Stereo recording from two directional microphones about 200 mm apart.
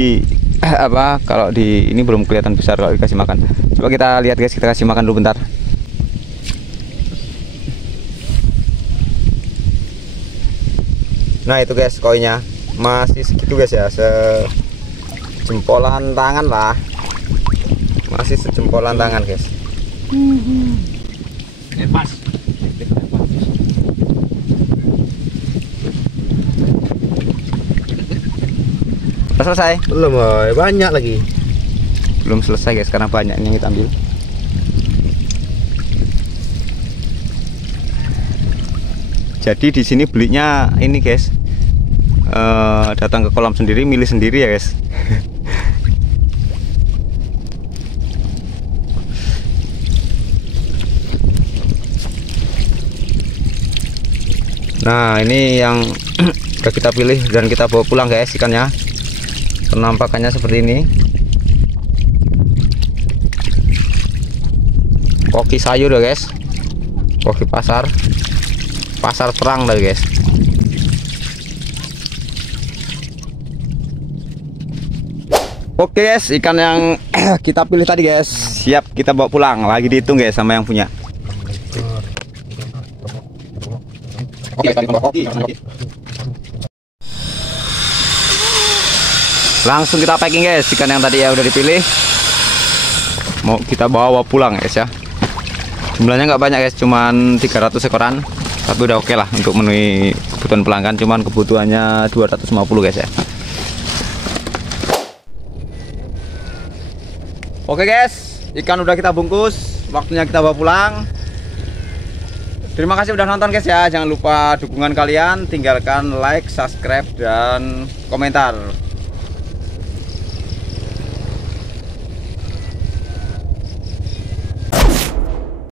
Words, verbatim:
apa kalau di ini belum kelihatan besar kalau dikasih makan. Coba kita lihat guys, kita kasih makan dulu bentar. Nah itu guys koinya masih segitu guys ya, sejempolan tangan lah, masih sejempolan tangan guys. Lepas. Selesai? Belum, boy. Banyak lagi. Belum selesai guys, karena banyak yang kita ambil. Jadi di sini belinya ini guys, uh, datang ke kolam sendiri, milih sendiri ya guys. Nah ini yang sudah kita pilih dan kita bawa pulang guys ikannya. Penampakannya seperti ini. Koki sayur ya guys, koki pasar, pasar terang lah guys. Oke guys, ikan yang kita pilih tadi guys siap kita bawa pulang, lagi dihitung guys sama yang punya. Langsung kita packing guys ikan yang tadi ya udah dipilih, mau kita bawa pulang guys ya. Jumlahnya nggak banyak guys, cuman tiga ratus ekoran, tapi udah oke okay lah untuk memenuhi kebutuhan pelanggan. Cuman kebutuhannya dua ratus lima puluh guys ya. Oke guys, ikan udah kita bungkus, waktunya kita bawa pulang. Terima kasih udah nonton guys ya. Jangan lupa dukungan kalian, tinggalkan like, subscribe, dan komentar.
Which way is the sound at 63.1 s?
5° left (ahead or behind).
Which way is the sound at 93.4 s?
Centre (ahead or behind).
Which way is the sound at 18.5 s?
10° right (ahead or behind).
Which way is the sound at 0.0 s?
10° right (ahead or behind).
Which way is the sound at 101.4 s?
20° right (ahead or behind).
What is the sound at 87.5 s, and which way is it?
Vehicle, 10° right (ahead or behind).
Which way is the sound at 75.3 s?
5° right (ahead or behind).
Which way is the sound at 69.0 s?
10° left (ahead or behind).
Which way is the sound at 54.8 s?
5° left (ahead or behind).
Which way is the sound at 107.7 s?
Centre (ahead or behind).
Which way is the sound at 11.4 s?
15° right (ahead or behind).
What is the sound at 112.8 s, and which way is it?
Speech, centre (ahead or behind).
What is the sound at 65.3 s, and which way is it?
Speech, 5° left (ahead or behind).